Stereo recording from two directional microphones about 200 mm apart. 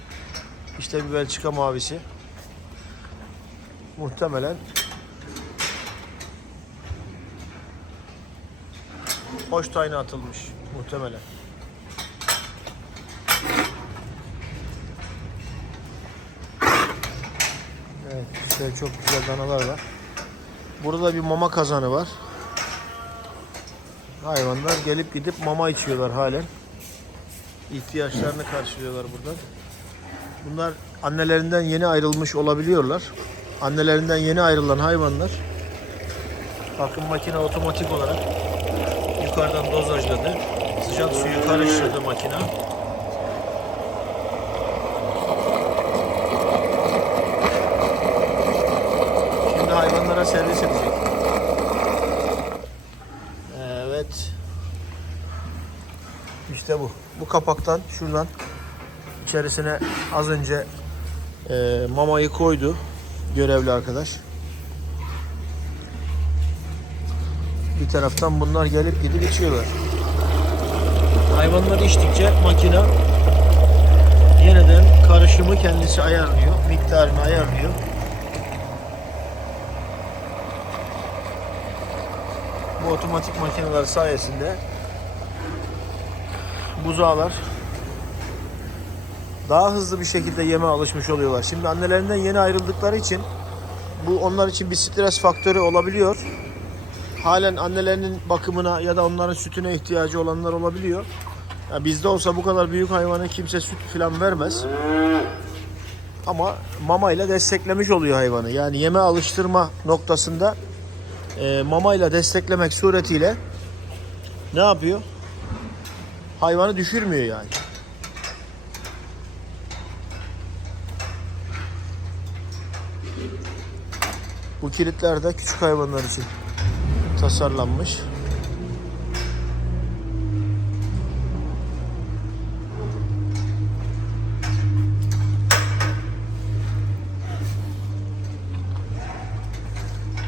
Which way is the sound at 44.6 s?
35° right (ahead or behind).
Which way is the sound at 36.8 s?
10° right (ahead or behind).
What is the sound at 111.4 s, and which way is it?
Speech, 30° right (ahead or behind).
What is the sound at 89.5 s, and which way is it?
A man's voice, 15° right (ahead or behind).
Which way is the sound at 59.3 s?
10° right (ahead or behind).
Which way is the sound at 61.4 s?
25° right (ahead or behind).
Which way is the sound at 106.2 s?
15° right (ahead or behind).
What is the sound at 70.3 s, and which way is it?
Vehicle, centre (ahead or behind).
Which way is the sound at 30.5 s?
Centre (ahead or behind).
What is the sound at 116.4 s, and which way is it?
Speech, 25° right (ahead or behind).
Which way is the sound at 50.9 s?
30° right (ahead or behind).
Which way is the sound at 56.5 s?
10° right (ahead or behind).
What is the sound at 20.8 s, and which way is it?
Speech, 20° right (ahead or behind).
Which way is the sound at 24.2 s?
15° right (ahead or behind).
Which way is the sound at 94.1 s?
20° right (ahead or behind).